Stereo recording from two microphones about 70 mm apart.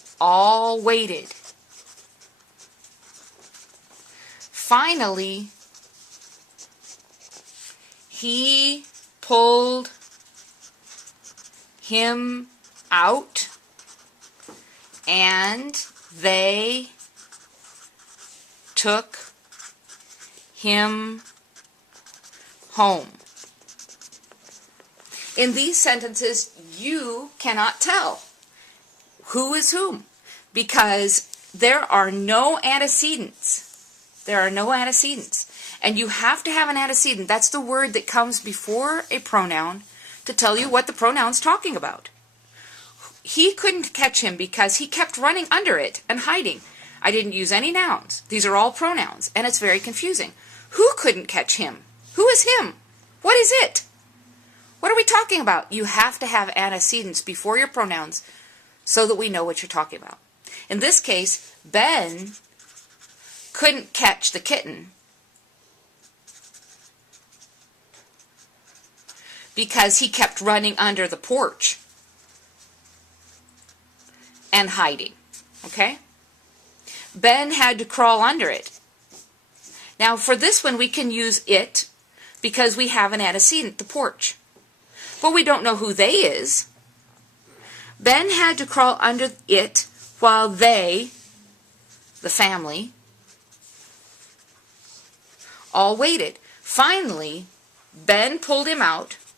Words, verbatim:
all waited. Finally, he pulled him out, and they took him home. In these sentences, you cannot tell who is whom, because there are no antecedents. There are no antecedents. And you have to have an antecedent. That's the word that comes before a pronoun to tell you what the pronoun's talking about. He couldn't catch him because he kept running under it and hiding. I didn't use any nouns. These are all pronouns, and it's very confusing. Who couldn't catch him? Who is him? What is it? What are we talking about? You have to have antecedents before your pronouns so that we know what you're talking about. In this case, Ben couldn't catch the kitten because he kept running under the porch and hiding. Okay? Ben had to crawl under it. Now for this one we can use it because we have an antecedent, the porch. But we don't know who they is. Ben had to crawl under it while they, the family, all waited. Finally, Ben pulled him out,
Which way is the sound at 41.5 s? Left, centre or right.
Left.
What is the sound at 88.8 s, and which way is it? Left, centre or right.
A woman's voice, left.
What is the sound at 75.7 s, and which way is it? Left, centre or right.
A woman's voice, left.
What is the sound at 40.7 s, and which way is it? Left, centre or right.
Speech, left.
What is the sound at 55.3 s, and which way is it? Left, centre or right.
Speech, left.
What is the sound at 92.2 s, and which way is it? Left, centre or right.
A woman's voice, left.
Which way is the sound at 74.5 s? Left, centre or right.
Left.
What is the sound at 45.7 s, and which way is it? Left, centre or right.
A woman's voice, left.